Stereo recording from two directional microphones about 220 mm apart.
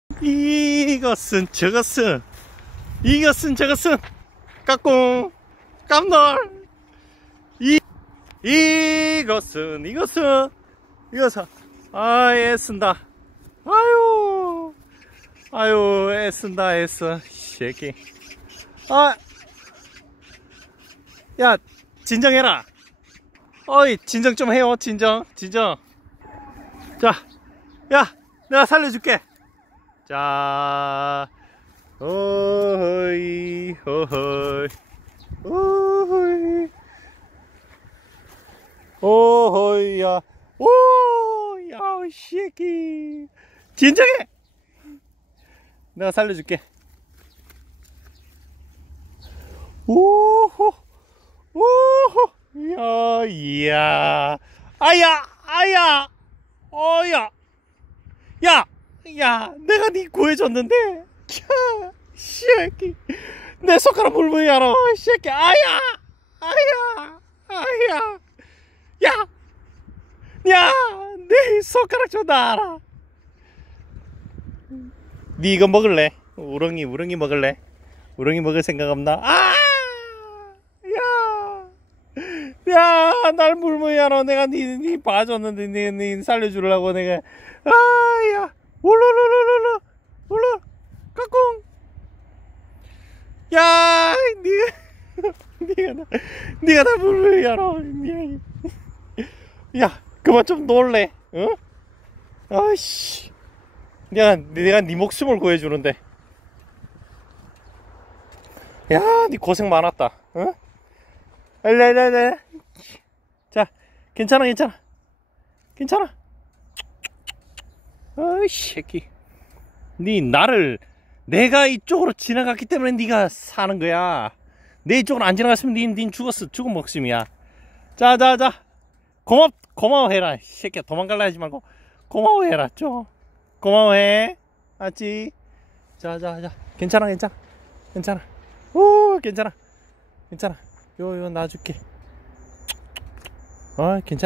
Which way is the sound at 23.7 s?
Centre (ahead or behind).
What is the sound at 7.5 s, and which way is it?
Speech, 5° left (ahead or behind).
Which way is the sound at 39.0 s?
10° right (ahead or behind).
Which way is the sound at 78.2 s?
10° left (ahead or behind).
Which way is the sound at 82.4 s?
10° left (ahead or behind).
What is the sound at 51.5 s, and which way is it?
Speech, 15° right (ahead or behind).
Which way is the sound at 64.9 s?
Centre (ahead or behind).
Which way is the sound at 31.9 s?
15° right (ahead or behind).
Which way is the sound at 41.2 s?
Centre (ahead or behind).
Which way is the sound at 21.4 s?
15° right (ahead or behind).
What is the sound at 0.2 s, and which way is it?
Speech, 5° right (ahead or behind).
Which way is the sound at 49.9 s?
20° right (ahead or behind).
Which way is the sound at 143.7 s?
10° right (ahead or behind).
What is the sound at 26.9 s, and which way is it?
Speech, 5° right (ahead or behind).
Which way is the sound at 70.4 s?
Centre (ahead or behind).